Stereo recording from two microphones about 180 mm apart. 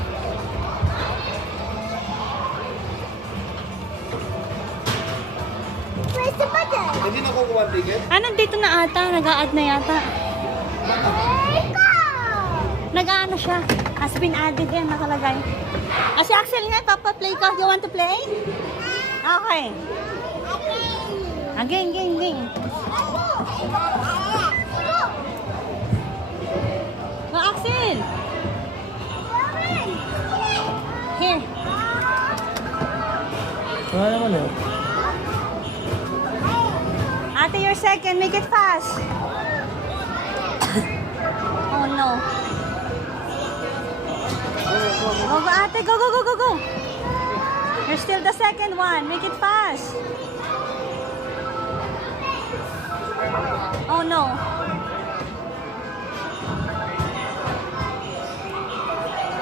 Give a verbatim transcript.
Where's the button? Hindi nakukuha ang ticket? Ah, nandito na ata. Nag-a-add na yata. Nag-ano siya. Has been added yan. Nakalagay. Ah, si Axel nga. Papa-play ka. You want to play? Okay. Again, again, again. No, Axel. Here. Wala naman yun. Ate, your second. Make it fast. Oh, no. Go, go, ate. Go, go, go, go, go. You're still the second one. Make it fast. Oh, no.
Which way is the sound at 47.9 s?
15° right (ahead or behind).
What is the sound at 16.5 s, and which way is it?
A woman's voice, 15° right (ahead or behind).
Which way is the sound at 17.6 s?
20° left (ahead or behind).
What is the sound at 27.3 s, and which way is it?
Music, 30° right (ahead or behind).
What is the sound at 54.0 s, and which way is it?
A woman's voice, 15° right (ahead or behind).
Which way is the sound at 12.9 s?
5° left (ahead or behind).